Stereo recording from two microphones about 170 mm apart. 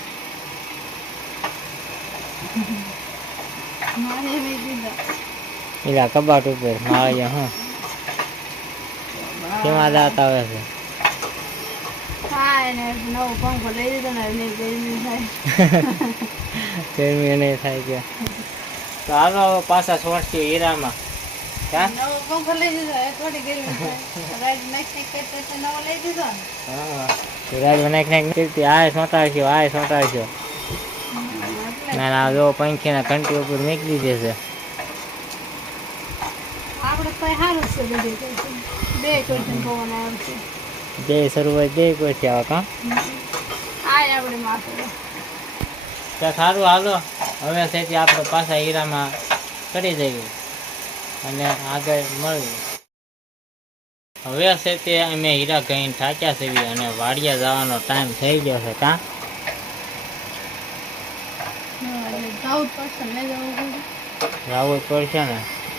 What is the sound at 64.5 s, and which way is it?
Speech, 10° right (ahead or behind).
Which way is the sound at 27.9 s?
5° right (ahead or behind).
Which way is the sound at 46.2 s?
5° left (ahead or behind).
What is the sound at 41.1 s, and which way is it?
Speech, 25° right (ahead or behind).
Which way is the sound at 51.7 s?
Centre (ahead or behind).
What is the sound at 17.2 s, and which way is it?
Speech, 15° right (ahead or behind).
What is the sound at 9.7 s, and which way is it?
Speech, 30° right (ahead or behind).